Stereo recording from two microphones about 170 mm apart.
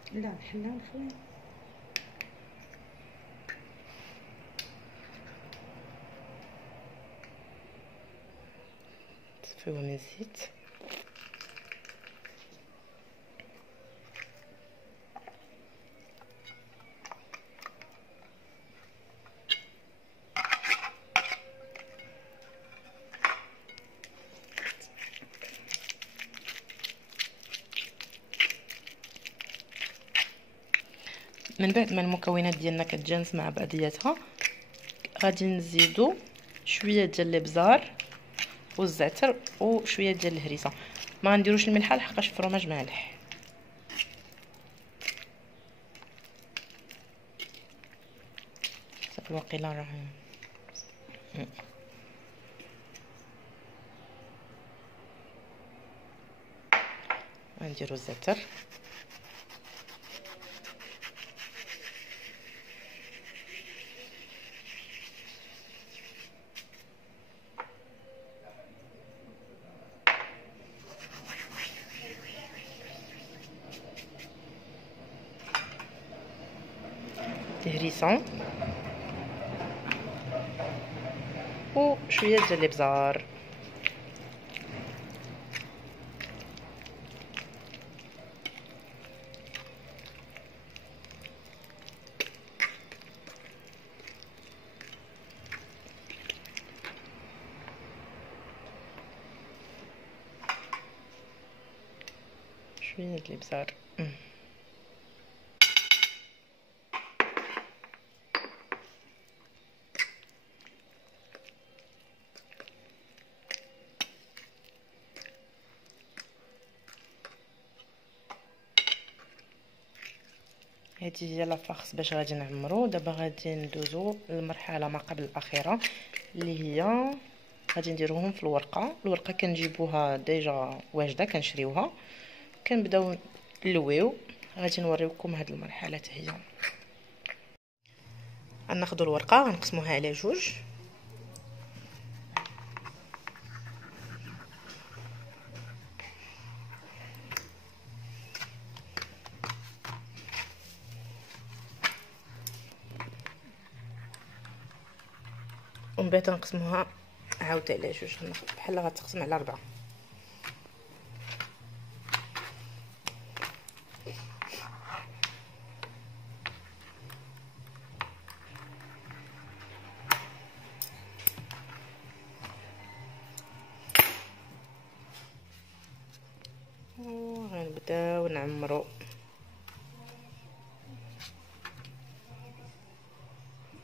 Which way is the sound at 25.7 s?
5° left (ahead or behind).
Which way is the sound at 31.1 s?
5° right (ahead or behind).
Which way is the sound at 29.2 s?
Centre (ahead or behind).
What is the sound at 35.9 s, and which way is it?
Speech, centre (ahead or behind).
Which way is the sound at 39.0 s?
Centre (ahead or behind).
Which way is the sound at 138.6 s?
5° left (ahead or behind).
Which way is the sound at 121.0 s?
5° left (ahead or behind).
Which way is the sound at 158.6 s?
10° left (ahead or behind).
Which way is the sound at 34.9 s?
Centre (ahead or behind).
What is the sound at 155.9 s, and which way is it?
Speech, 30° left (ahead or behind).